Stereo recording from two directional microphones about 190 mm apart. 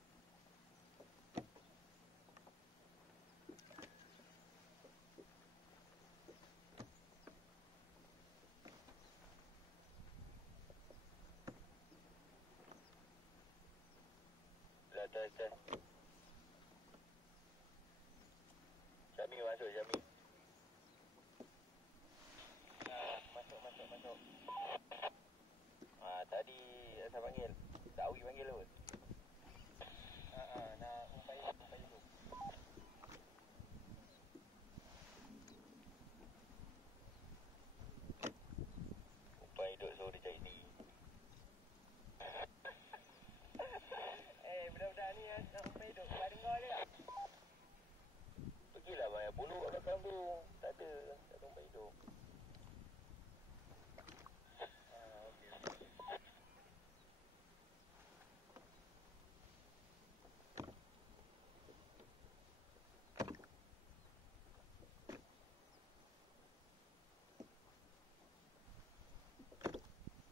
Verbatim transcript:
对对，小米masuk小米，ah, masuk masuk masuk. Ah tadi saya panggil, Dawi panggil tu. Ah ah nak umpai umpai tu. Umpai duduk suruh dia cari ni. Budak-budak ni nak umpai hidup, kau dengar dia tak? Pergilah banyak bulu kat belakang tu. Tak ada, tak ada umpai hidup. Haa, okey, okey.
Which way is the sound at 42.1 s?
15° left (ahead or behind).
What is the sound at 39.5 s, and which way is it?
Radio, 10° left (ahead or behind).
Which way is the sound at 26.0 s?
15° left (ahead or behind).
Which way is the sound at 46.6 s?
15° left (ahead or behind).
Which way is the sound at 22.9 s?
10° left (ahead or behind).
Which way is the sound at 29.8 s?
15° left (ahead or behind).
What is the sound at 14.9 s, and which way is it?
Speech, 10° left (ahead or behind).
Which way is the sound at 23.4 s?
10° left (ahead or behind).